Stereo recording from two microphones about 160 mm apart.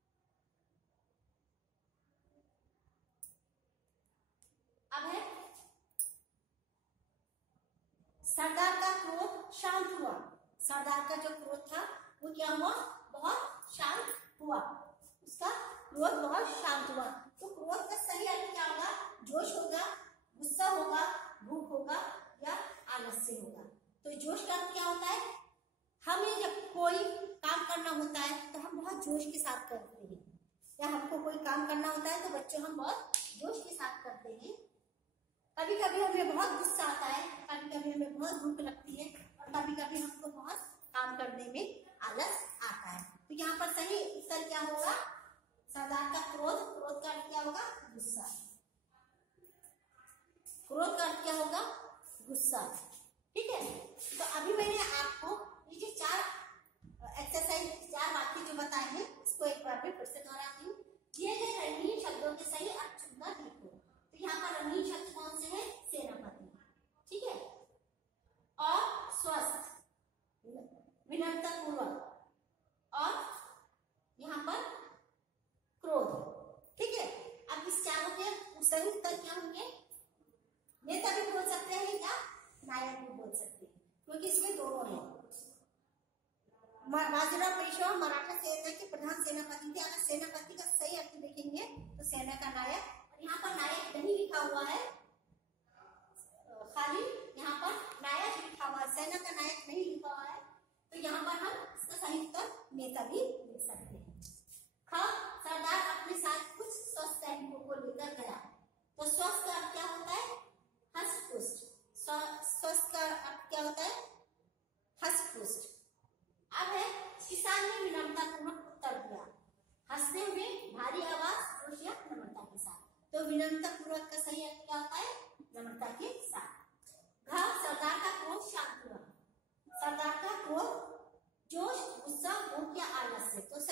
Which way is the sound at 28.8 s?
Centre (ahead or behind).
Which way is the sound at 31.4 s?
15° right (ahead or behind).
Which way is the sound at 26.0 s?
10° left (ahead or behind).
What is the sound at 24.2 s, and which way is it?
Speech, 35° left (ahead or behind).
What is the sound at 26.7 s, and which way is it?
Speech, 5° right (ahead or behind).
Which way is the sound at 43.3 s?
10° left (ahead or behind).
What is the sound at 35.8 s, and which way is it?
A woman's voice, 15° right (ahead or behind).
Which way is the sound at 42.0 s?
25° left (ahead or behind).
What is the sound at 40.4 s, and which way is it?
A woman's voice, centre (ahead or behind).